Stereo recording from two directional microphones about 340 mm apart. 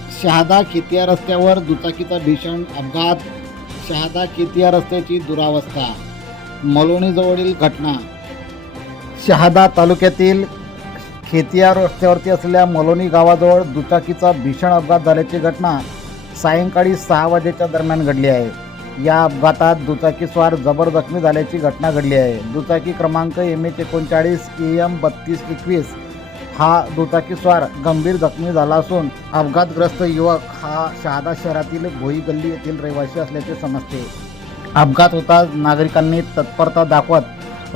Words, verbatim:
शहादा खेतिया रस्त्यावर दुचाकीचा भीषण अपघात. शहादा खेतिया रस्त्याची दुरावस्था. मलोणीजवळील घटना. शहादा तालुक्यातील खेतिया रस्त्यावरती असलेल्या मलोणी गावाजवळ दुचाकीचा भीषण अपघात झाल्याची घटना सायंकाळी सहा वाजेच्या दरम्यान घडली आहे. या अपघातात दुचाकीस्वार जबर जखमी झाल्याची घटना घडली आहे. दुचाकी क्रमांक एम एच एकोणचाळीस ए एम बत्तीस एकवीस हा दुचाकीस्वार गंभीर जखमी झाला असून अपघातग्रस्त युवक हा शहादा शहरातील भोई गल्ली येथील रहिवासी असल्याचे समजते. अपघात होताच नागरिकांनी तत्परता दाखवत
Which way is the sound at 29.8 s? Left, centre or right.
Centre.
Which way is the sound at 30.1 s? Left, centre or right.
Centre.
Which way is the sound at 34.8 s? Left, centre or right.
Centre.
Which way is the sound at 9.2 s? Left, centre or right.
Centre.